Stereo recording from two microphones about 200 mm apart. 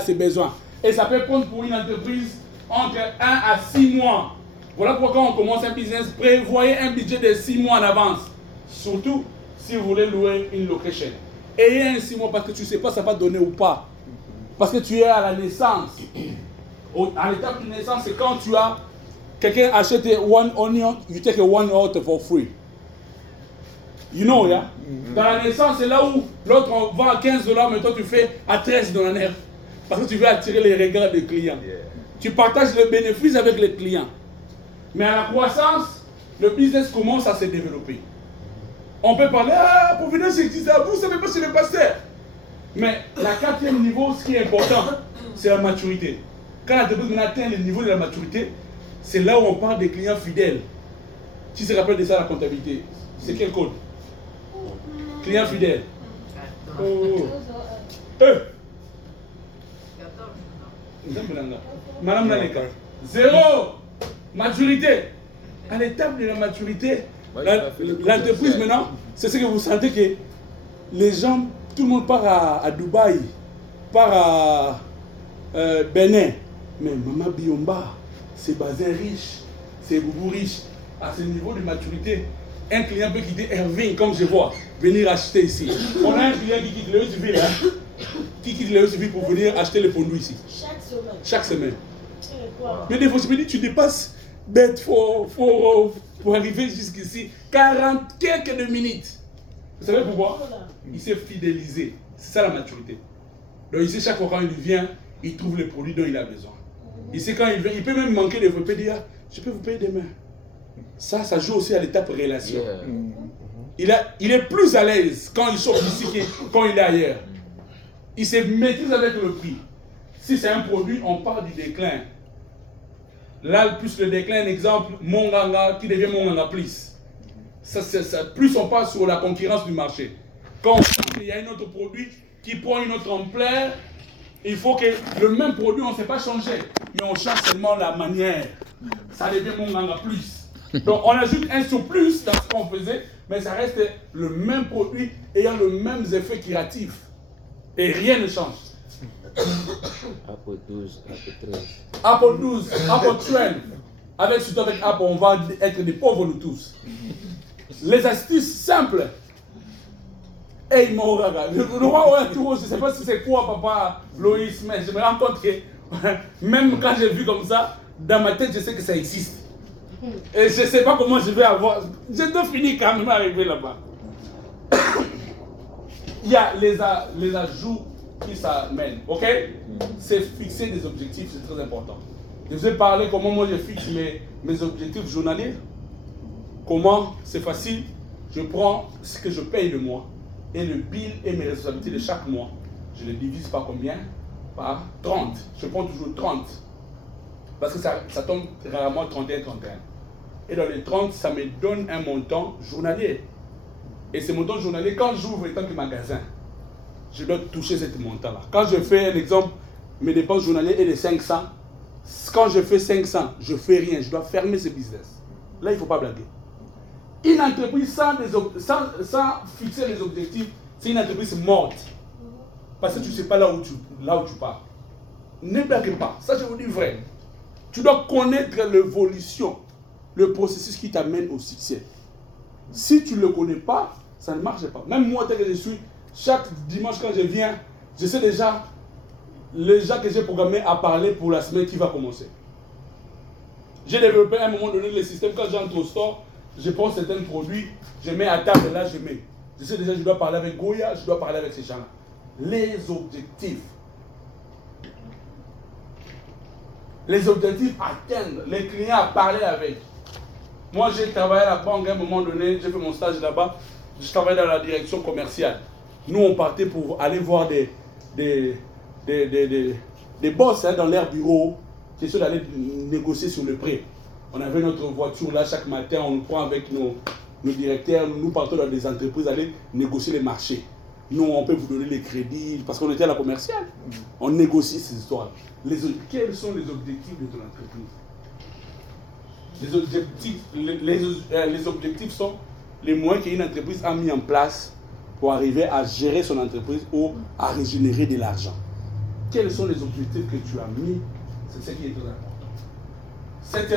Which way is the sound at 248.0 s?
10° right (ahead or behind).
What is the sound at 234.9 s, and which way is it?
Speech, 30° right (ahead or behind).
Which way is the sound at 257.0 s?
20° right (ahead or behind).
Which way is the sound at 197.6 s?
15° right (ahead or behind).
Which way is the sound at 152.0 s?
20° right (ahead or behind).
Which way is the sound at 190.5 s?
15° right (ahead or behind).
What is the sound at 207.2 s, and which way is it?
A man's voice, 5° right (ahead or behind).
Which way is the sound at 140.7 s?
20° right (ahead or behind).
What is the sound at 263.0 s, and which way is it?
A man's voice, 5° left (ahead or behind).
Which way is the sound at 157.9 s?
20° right (ahead or behind).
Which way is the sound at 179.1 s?
15° right (ahead or behind).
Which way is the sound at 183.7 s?
30° right (ahead or behind).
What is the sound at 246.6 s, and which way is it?
Speech, 25° right (ahead or behind).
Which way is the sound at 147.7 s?
15° right (ahead or behind).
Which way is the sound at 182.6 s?
20° right (ahead or behind).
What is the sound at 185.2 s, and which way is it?
A man's voice, 10° right (ahead or behind).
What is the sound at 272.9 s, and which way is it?
Speech, 25° right (ahead or behind).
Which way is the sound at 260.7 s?
Centre (ahead or behind).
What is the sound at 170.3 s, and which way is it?
A man's voice, 25° right (ahead or behind).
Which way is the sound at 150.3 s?
30° right (ahead or behind).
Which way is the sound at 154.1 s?
25° right (ahead or behind).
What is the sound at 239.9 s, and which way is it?
Speech, 25° right (ahead or behind).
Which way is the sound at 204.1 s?
5° right (ahead or behind).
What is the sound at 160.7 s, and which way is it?
A man's voice, 25° right (ahead or behind).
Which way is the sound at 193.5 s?
10° right (ahead or behind).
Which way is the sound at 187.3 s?
10° right (ahead or behind).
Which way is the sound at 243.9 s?
30° right (ahead or behind).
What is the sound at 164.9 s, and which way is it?
A man's voice, 10° right (ahead or behind).